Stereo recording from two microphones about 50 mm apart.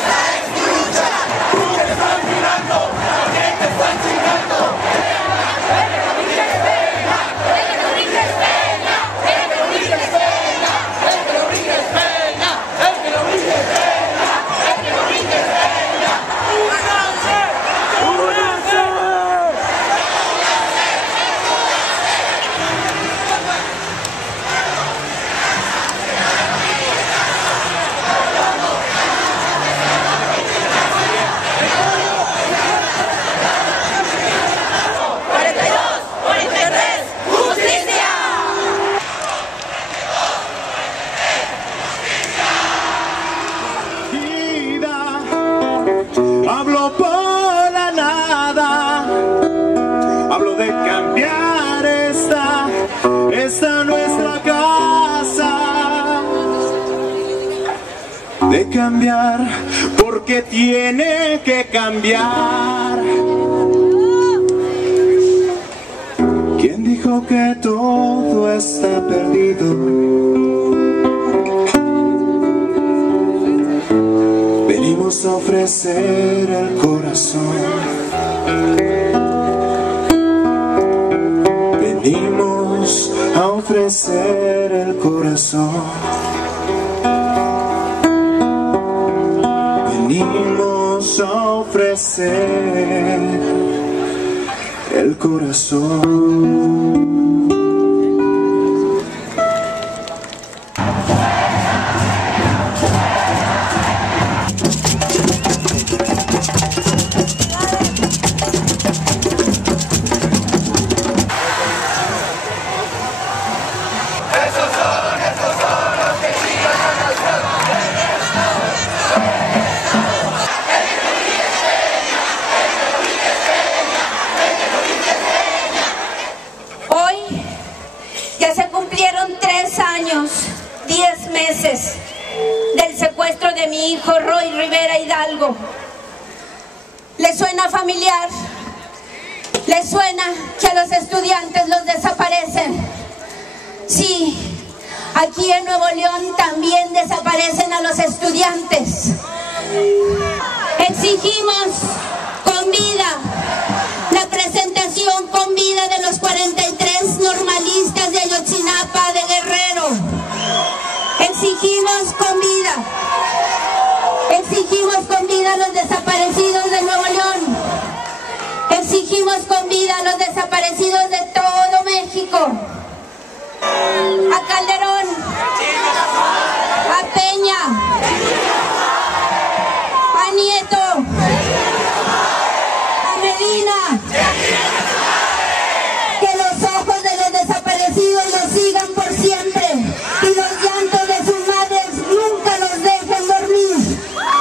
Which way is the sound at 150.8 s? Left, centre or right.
Centre.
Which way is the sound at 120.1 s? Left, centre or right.
Centre.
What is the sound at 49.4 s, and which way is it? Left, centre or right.
Music, left.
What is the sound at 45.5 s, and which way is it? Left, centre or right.
Music, left.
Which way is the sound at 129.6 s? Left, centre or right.
Centre.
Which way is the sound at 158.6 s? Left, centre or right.
Centre.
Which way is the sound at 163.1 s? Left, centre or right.
Right.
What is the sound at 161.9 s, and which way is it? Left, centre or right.
Music, left.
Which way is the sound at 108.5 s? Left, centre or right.
Centre.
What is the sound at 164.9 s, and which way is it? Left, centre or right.
Music, left.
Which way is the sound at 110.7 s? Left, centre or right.
Right.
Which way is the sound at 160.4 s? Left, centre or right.
Left.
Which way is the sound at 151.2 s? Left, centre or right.
Centre.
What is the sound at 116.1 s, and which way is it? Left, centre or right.
Music, centre.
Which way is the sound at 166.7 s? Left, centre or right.
Centre.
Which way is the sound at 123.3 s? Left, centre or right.
Centre.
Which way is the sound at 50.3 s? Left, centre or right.
Left.